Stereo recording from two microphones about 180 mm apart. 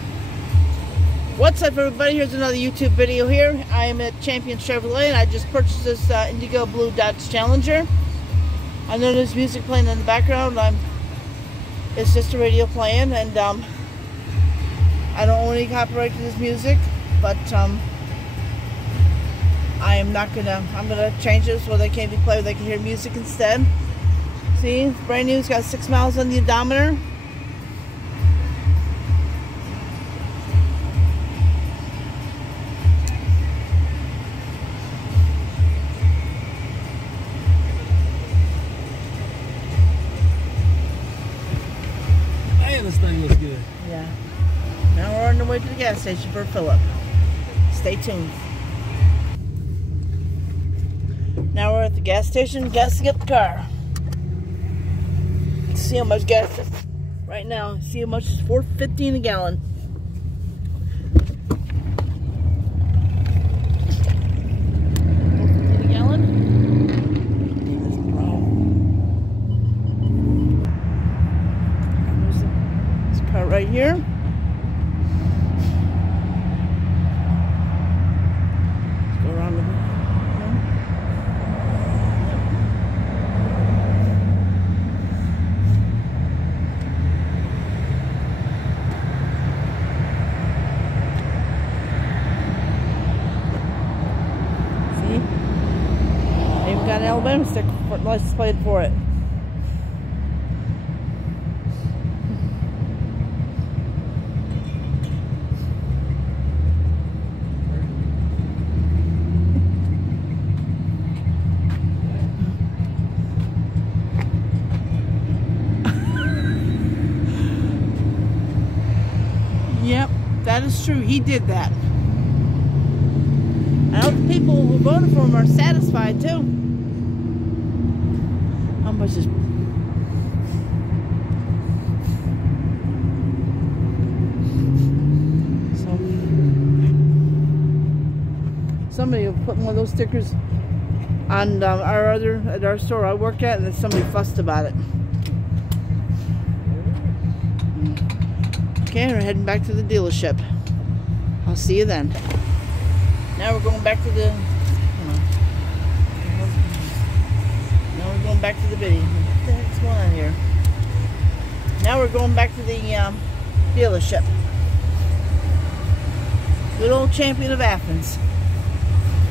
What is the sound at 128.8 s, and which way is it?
Vehicle, 5° right (ahead or behind).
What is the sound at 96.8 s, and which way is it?
Vehicle, 10° right (ahead or behind).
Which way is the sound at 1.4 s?
Centre (ahead or behind).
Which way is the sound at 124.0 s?
Centre (ahead or behind).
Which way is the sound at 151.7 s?
5° left (ahead or behind).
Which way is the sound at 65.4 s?
50° right (ahead or behind).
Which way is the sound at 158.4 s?
Centre (ahead or behind).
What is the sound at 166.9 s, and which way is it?
Speech, 10° left (ahead or behind).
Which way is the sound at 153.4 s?
Centre (ahead or behind).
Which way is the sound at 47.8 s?
5° left (ahead or behind).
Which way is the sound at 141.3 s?
5° left (ahead or behind).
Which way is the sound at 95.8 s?
70° left (ahead or behind).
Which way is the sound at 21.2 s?
Centre (ahead or behind).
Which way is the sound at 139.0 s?
15° right (ahead or behind).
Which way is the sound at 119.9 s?
Centre (ahead or behind).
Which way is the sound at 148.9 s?
Centre (ahead or behind).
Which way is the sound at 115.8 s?
5° right (ahead or behind).